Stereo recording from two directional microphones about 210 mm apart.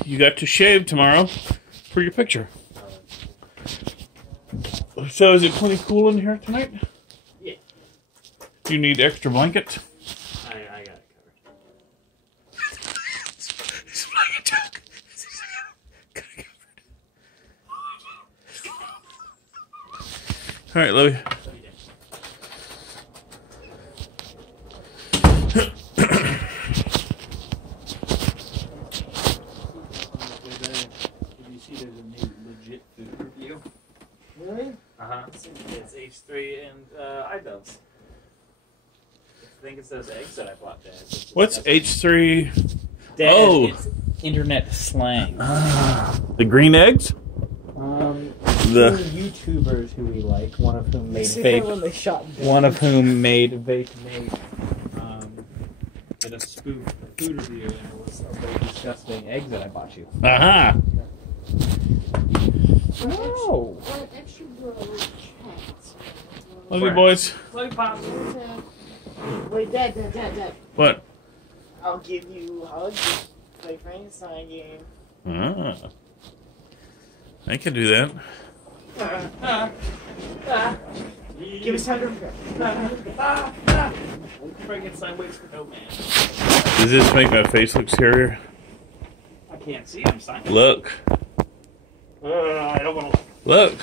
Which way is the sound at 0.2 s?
45° left (ahead or behind).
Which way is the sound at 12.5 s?
45° left (ahead or behind).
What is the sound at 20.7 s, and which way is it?
Speech, 50° left (ahead or behind).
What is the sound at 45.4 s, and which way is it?
Speech, 70° left (ahead or behind).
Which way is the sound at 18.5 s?
45° left (ahead or behind).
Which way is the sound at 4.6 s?
35° left (ahead or behind).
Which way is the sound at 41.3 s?
45° left (ahead or behind).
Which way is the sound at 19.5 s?
45° left (ahead or behind).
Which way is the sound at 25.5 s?
45° left (ahead or behind).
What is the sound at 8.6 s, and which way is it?
Speech, 35° left (ahead or behind).